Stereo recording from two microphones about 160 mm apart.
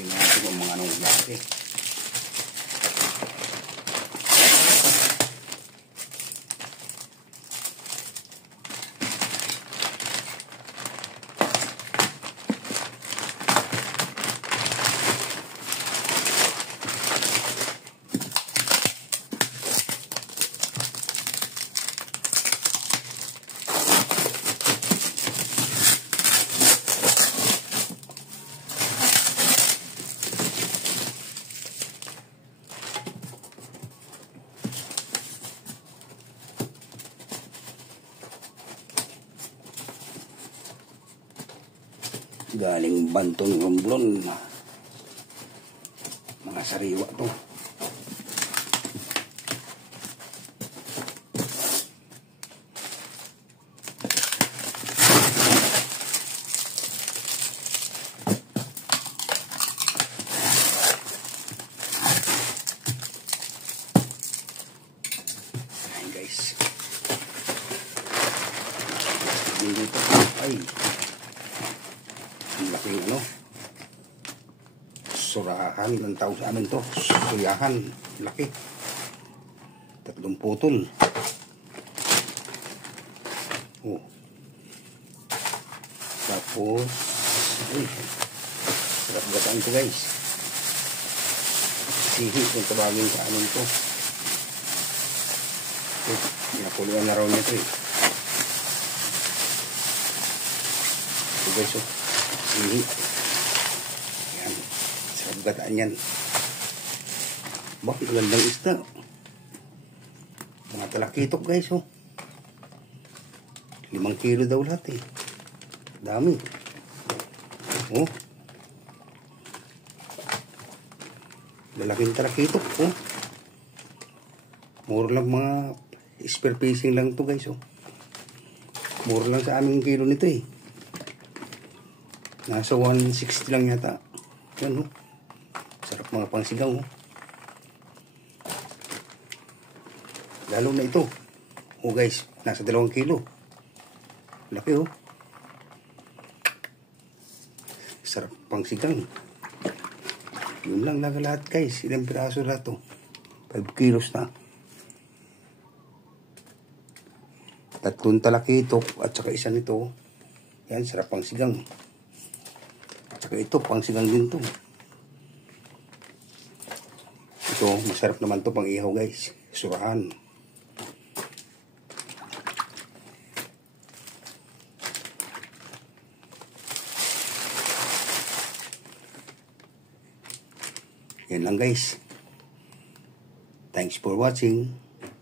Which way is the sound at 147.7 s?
50° right (ahead or behind).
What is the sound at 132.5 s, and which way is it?
Speech, 40° right (ahead or behind).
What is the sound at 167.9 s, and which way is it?
Speech, 50° right (ahead or behind).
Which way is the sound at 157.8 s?
25° right (ahead or behind).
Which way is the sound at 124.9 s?
50° right (ahead or behind).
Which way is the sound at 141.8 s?
50° right (ahead or behind).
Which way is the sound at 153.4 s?
20° right (ahead or behind).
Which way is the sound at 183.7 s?
45° right (ahead or behind).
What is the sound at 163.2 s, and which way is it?
Speech, 40° right (ahead or behind).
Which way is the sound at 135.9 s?
50° right (ahead or behind).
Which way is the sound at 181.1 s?
45° right (ahead or behind).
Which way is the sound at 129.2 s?
55° right (ahead or behind).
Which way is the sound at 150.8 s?
45° right (ahead or behind).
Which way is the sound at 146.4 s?
50° right (ahead or behind).